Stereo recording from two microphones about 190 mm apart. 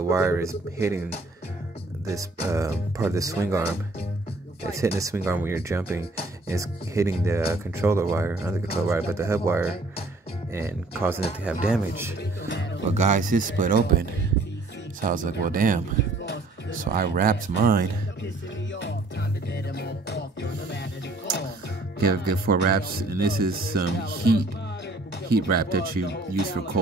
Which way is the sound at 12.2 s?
70° left (ahead or behind).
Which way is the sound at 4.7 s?
15° right (ahead or behind).